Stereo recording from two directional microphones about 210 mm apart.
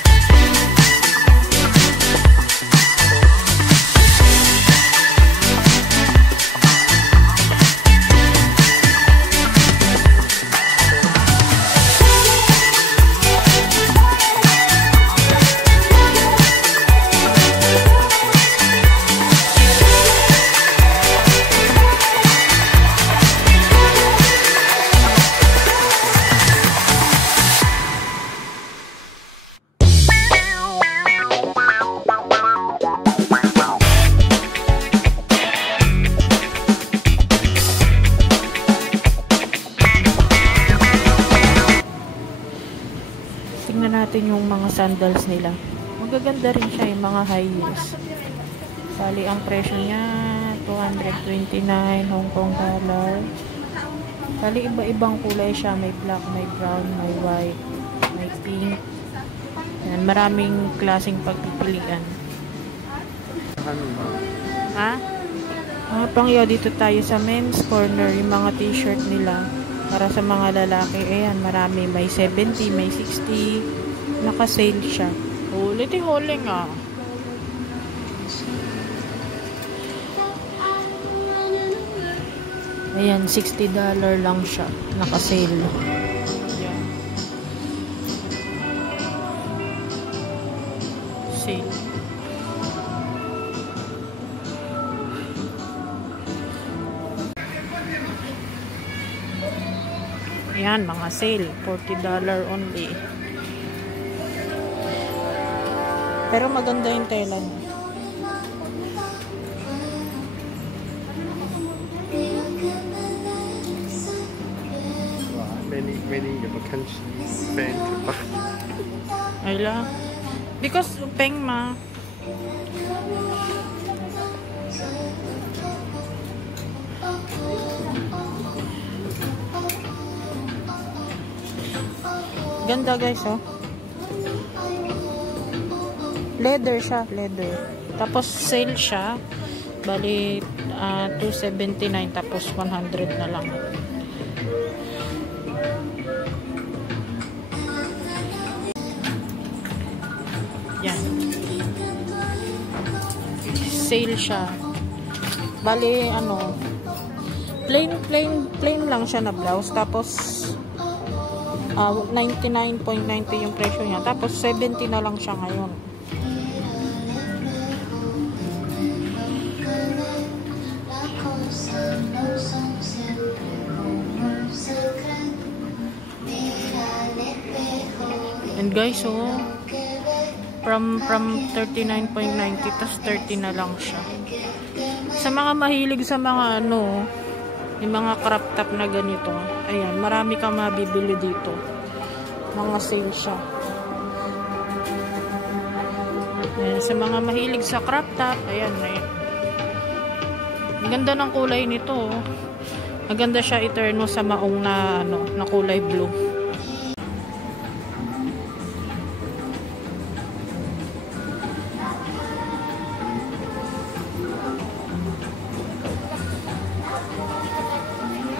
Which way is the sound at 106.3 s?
15° left (ahead or behind).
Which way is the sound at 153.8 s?
Centre (ahead or behind).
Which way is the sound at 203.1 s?
5° right (ahead or behind).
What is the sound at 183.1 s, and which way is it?
Speech, 5° right (ahead or behind).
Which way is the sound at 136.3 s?
15° left (ahead or behind).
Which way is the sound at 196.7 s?
10° left (ahead or behind).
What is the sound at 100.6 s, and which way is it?
Speech, 10° left (ahead or behind).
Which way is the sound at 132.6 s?
15° left (ahead or behind).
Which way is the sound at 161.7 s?
20° left (ahead or behind).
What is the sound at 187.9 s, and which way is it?
Speech, 5° right (ahead or behind).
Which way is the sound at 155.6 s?
15° left (ahead or behind).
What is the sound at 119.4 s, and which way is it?
Speech, centre (ahead or behind).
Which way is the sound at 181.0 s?
5° right (ahead or behind).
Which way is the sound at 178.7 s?
5° right (ahead or behind).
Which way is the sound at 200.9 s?
Centre (ahead or behind).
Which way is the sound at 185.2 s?
5° left (ahead or behind).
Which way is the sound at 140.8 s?
5° left (ahead or behind).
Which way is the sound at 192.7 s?
20° left (ahead or behind).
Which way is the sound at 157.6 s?
20° left (ahead or behind).